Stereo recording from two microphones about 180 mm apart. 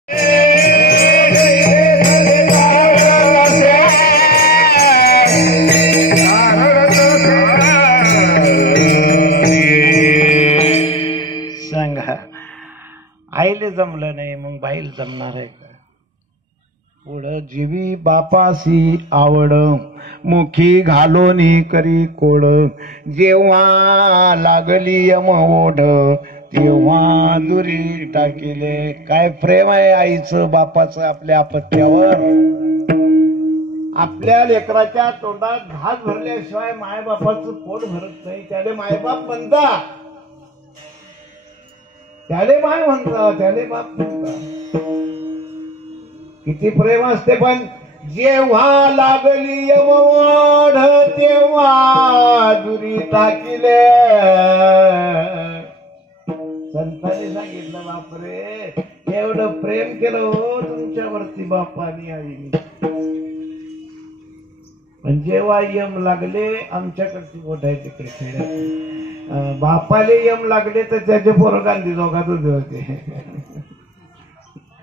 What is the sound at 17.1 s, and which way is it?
Mantra, 45° right (ahead or behind).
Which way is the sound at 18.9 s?
65° right (ahead or behind).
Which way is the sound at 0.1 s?
55° left (ahead or behind).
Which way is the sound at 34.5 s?
25° right (ahead or behind).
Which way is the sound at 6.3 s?
70° left (ahead or behind).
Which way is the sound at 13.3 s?
15° right (ahead or behind).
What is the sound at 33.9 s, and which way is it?
A man's voice, 40° right (ahead or behind).